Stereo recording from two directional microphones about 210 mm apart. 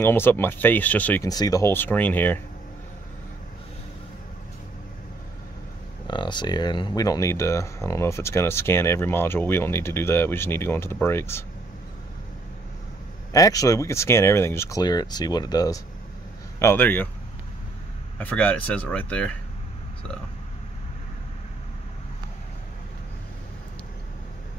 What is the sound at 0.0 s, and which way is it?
Speech, 10° left (ahead or behind).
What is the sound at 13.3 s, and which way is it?
Speech, 15° left (ahead or behind).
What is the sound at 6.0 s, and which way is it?
Speech, 20° left (ahead or behind).